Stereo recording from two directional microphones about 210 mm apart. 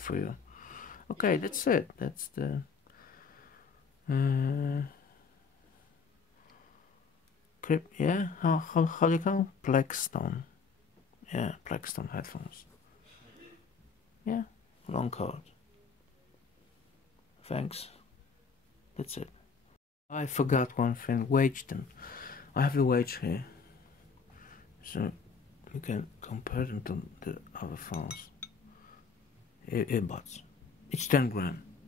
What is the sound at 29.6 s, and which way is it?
Speech, 45° left (ahead or behind).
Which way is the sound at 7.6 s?
40° left (ahead or behind).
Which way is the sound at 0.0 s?
40° left (ahead or behind).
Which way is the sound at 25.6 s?
35° left (ahead or behind).